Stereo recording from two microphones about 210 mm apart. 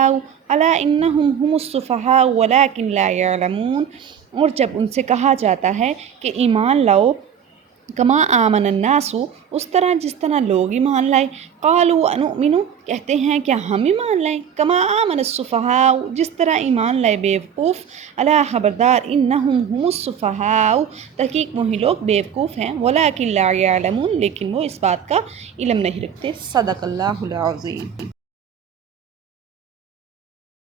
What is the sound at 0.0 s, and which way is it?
Speech, 35° right (ahead or behind).